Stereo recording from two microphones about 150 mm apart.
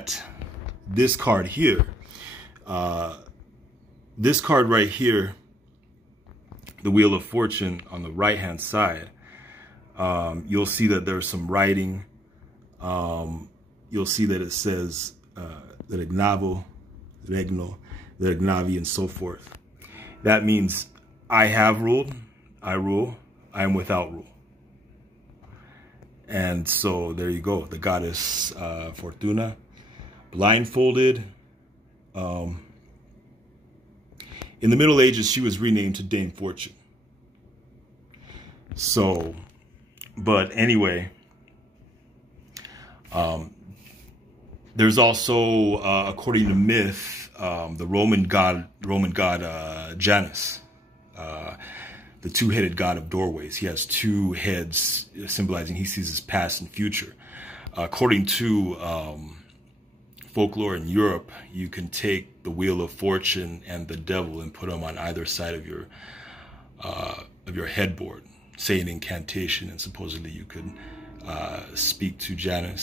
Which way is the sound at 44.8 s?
25° right (ahead or behind).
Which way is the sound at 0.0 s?
Centre (ahead or behind).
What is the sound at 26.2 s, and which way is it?
Speech, 15° right (ahead or behind).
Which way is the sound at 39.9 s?
15° right (ahead or behind).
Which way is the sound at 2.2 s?
10° right (ahead or behind).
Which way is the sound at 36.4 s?
35° right (ahead or behind).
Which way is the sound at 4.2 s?
10° right (ahead or behind).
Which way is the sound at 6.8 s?
10° right (ahead or behind).